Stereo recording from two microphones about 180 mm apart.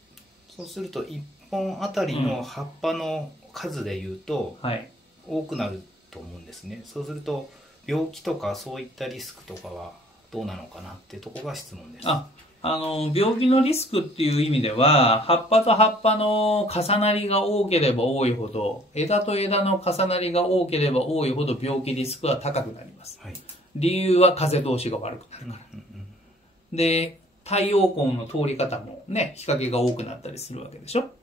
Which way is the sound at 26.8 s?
35° left (ahead or behind).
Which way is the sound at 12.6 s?
35° left (ahead or behind).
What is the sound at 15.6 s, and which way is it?
Speech, 35° left (ahead or behind).